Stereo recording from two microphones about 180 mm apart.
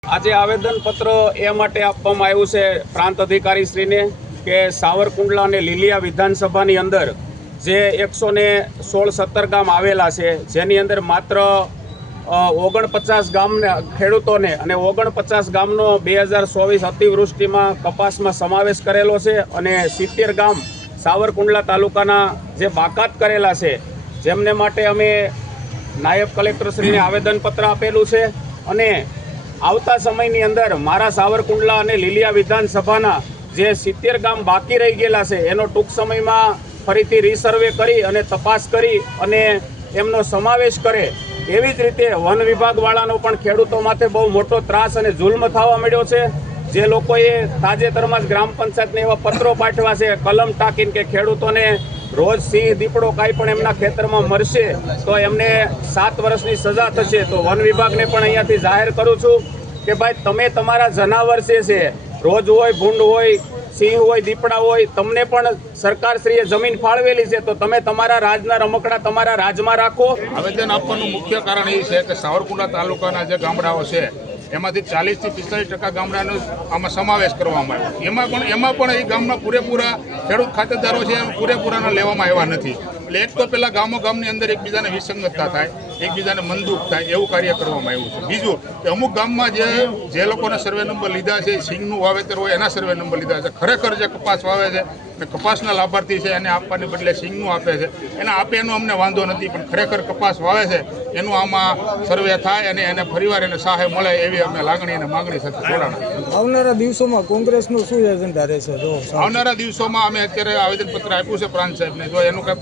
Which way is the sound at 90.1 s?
Centre (ahead or behind).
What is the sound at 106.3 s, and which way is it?
A man's voice, 70° left (ahead or behind).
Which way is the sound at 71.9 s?
5° right (ahead or behind).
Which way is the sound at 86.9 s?
5° right (ahead or behind).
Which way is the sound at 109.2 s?
5° right (ahead or behind).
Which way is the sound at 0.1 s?
5° right (ahead or behind).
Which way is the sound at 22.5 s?
10° right (ahead or behind).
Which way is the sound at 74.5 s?
Centre (ahead or behind).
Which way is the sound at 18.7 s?
10° right (ahead or behind).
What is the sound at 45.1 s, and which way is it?
A man's voice, 10° right (ahead or behind).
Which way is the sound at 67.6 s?
10° right (ahead or behind).